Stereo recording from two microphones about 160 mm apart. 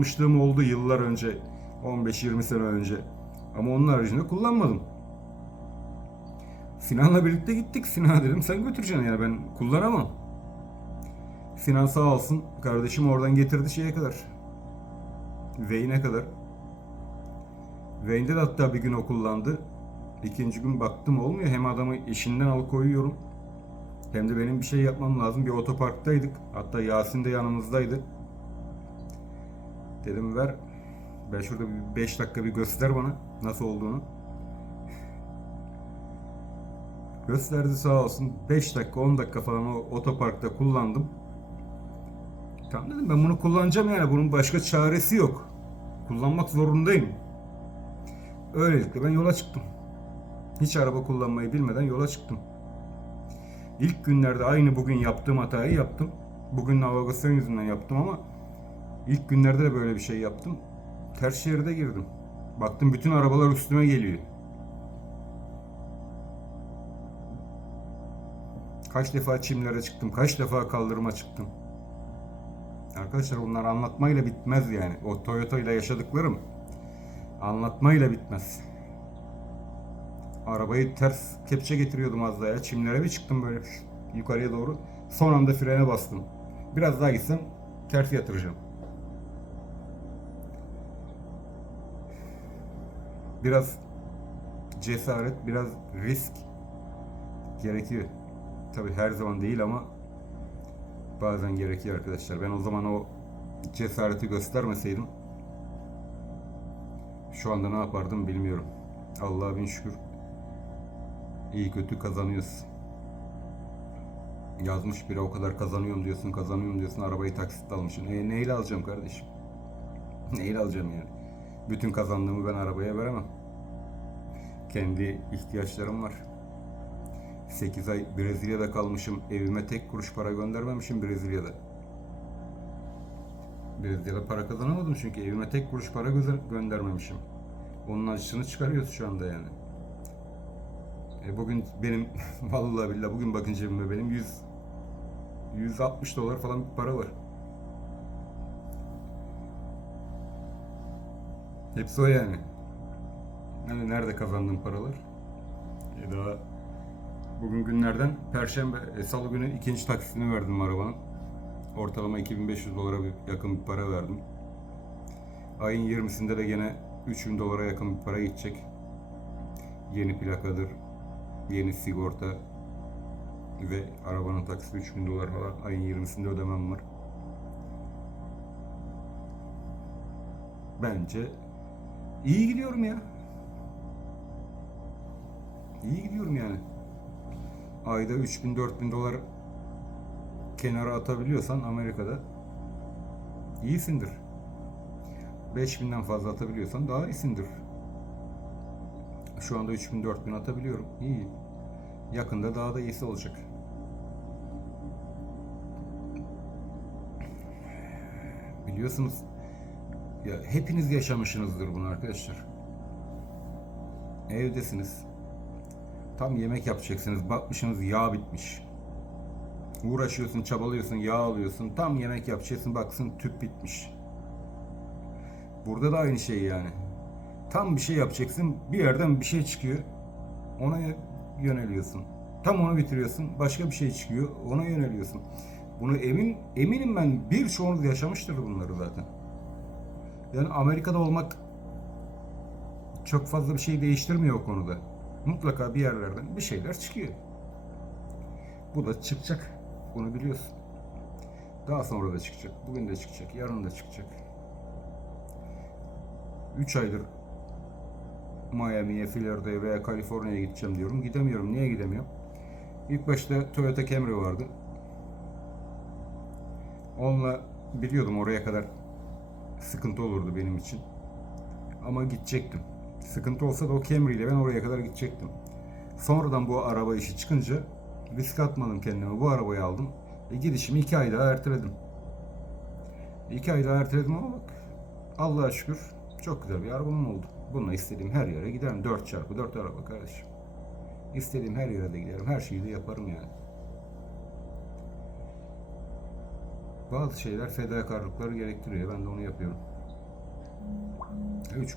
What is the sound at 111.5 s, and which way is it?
Speech, centre (ahead or behind).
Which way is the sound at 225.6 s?
Centre (ahead or behind).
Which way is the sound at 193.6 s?
Centre (ahead or behind).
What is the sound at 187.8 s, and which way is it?
Speech, centre (ahead or behind).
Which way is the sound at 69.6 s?
Centre (ahead or behind).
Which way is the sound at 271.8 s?
Centre (ahead or behind).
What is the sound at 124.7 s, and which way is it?
Speech, centre (ahead or behind).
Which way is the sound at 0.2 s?
Centre (ahead or behind).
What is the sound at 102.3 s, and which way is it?
Speech, centre (ahead or behind).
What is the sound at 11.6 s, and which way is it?
Speech, centre (ahead or behind).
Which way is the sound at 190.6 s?
Centre (ahead or behind).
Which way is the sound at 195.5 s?
Centre (ahead or behind).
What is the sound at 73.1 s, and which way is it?
A man's voice, centre (ahead or behind).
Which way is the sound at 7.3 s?
Centre (ahead or behind).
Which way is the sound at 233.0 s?
Centre (ahead or behind).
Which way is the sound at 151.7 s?
Centre (ahead or behind).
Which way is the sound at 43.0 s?
5° right (ahead or behind).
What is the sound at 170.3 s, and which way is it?
Speech, 5° left (ahead or behind).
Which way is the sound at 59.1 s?
Centre (ahead or behind).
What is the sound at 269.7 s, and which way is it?
Speech, centre (ahead or behind).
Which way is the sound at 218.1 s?
Centre (ahead or behind).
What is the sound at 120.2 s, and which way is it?
Speech, centre (ahead or behind).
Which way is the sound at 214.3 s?
Centre (ahead or behind).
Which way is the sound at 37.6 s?
Centre (ahead or behind).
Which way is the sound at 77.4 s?
Centre (ahead or behind).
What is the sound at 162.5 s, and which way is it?
Speech, 5° left (ahead or behind).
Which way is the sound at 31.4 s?
Centre (ahead or behind).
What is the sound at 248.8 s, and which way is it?
Speech, centre (ahead or behind).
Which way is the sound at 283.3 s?
Centre (ahead or behind).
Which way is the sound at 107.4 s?
Centre (ahead or behind).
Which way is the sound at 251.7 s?
Centre (ahead or behind).